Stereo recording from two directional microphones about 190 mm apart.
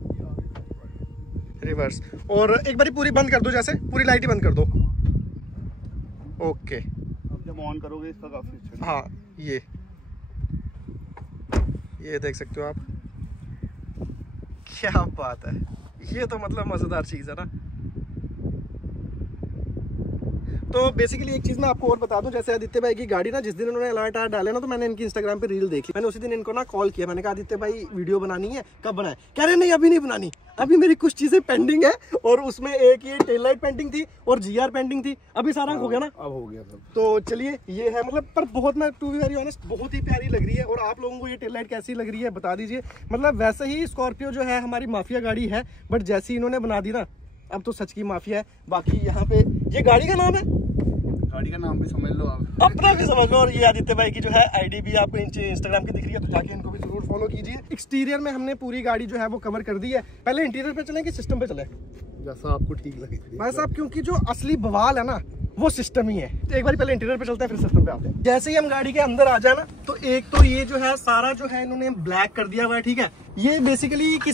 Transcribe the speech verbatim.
Reverse. और एक बारी पूरी बंद कर दो, जैसे पूरी लाइट ही बंद कर दो। ओके, अब जब ऑन करोगे इसका काफी अच्छा। हाँ, ये ये देख सकते हो आप, क्या बात है। ये तो मतलब मजेदार चीज है ना। तो बेसिकली एक चीज मैं आपको और बता दूं, जैसे आदित्य भाई की गाड़ी ना, जिस दिन उन्होंने अलॉय टायर डाले ना, तो मैंने इनकी इंस्टाग्राम पे रील देखी। मैंने उसी दिन इनको ना कॉल किया, मैंने कहा आदित्य भाई वीडियो बनानी है, कब बनाए? कह रहे नहीं अभी नहीं बनानी, अभी मेरी कुछ चीजें पेंडिंग है। और उसमें एक ये टेल लाइट पेंटिंग थी और जीआर पेंटिंग थी, अभी सारा हो गया ना। अब हो गया सब। तो चलिए ये है मतलब, पर बहुत मैं टू बी वेरी ऑनेस्ट बहुत ही प्यारी लग रही है। और आप लोगों को ये टेल लाइट कैसी लग रही है बता दीजिए। मतलब वैसे ही स्कॉर्पियो जो है हमारी माफिया गाड़ी है, बट जैसी इन्होंने बना दी ना, अब तो सच की माफिया है। बाकी यहाँ पे ये गाड़ी का नाम है, गाड़ी का नाम भी समझ लो आप, अपना भी समझ लो। और ये आदित्य भाई की जो है आईडी भी आपको इंस्टाग्राम की दिख रही है, तो जाके इनको भी जरूर फॉलो कीजिए। एक्सटीरियर में हमने पूरी गाड़ी जो है वो कवर कर दी है। पहले इंटीरियर पे चले कि सिस्टम पे चले, जैसा आपको ठीक लगे भाई साहब, क्योंकि जो असली बवाल है ना वो सिस्टम ही है। तो एक बार पहले इंटीरियर पे चलते हैं, फिर सिस्टम पे आते हैं। जैसे ही हम गाड़ी के अंदर आ जाए ना, तो एक तो ये जो है सारा जो है इन्होंने ब्लैक कर दिया हुआ है, ठीक है। ये बेसिकली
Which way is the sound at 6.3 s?
15° left (ahead or behind).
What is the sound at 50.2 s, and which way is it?
Speech, 50° left (ahead or behind).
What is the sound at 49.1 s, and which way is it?
Speech, 35° left (ahead or behind).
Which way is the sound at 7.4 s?
5° left (ahead or behind).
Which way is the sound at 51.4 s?
30° left (ahead or behind).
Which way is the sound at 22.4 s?
5° left (ahead or behind).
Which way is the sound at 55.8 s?
45° left (ahead or behind).